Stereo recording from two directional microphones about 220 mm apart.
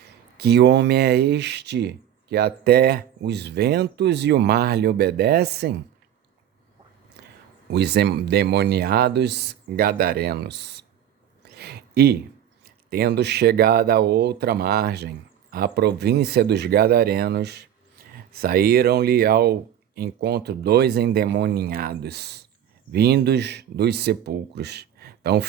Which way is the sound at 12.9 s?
45° right (ahead or behind).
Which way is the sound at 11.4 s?
45° right (ahead or behind).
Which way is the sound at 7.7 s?
50° right (ahead or behind).